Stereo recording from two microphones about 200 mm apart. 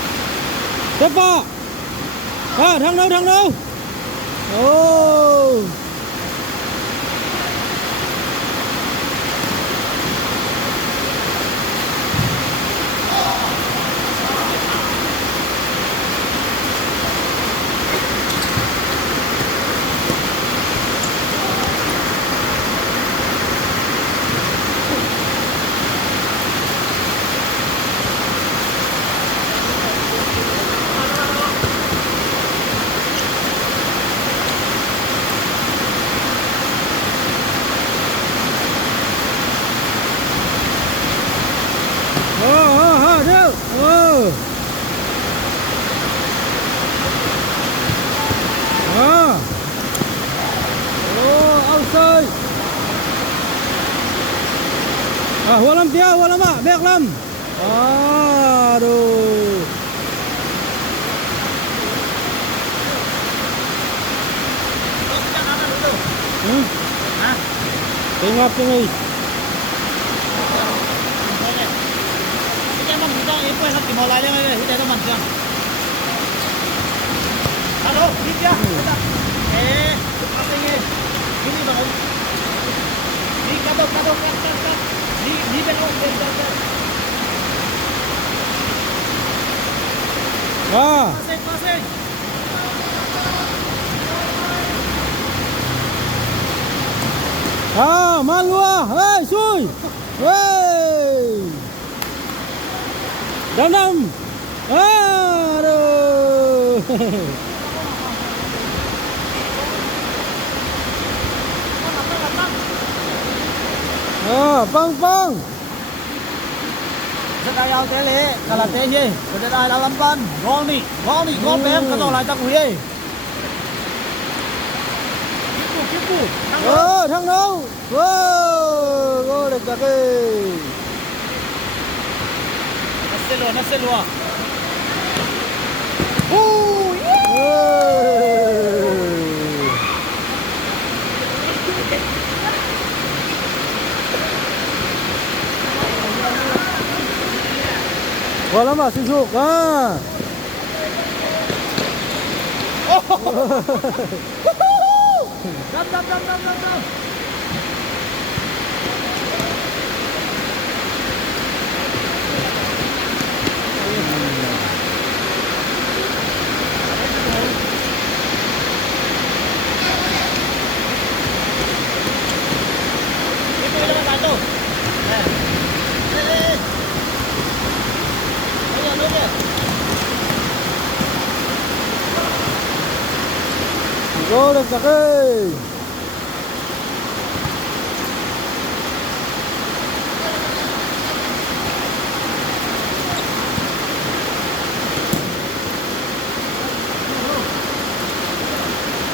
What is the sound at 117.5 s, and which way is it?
Speech, 15° right (ahead or behind).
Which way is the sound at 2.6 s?
40° right (ahead or behind).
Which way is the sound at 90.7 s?
30° right (ahead or behind).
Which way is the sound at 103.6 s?
30° right (ahead or behind).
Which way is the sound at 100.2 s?
20° right (ahead or behind).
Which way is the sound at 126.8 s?
10° right (ahead or behind).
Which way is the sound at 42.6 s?
65° right (ahead or behind).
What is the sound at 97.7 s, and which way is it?
Speech, 20° right (ahead or behind).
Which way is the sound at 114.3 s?
Centre (ahead or behind).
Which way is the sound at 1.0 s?
35° right (ahead or behind).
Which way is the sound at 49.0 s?
65° right (ahead or behind).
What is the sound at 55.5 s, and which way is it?
Speech, 60° right (ahead or behind).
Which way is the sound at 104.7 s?
35° right (ahead or behind).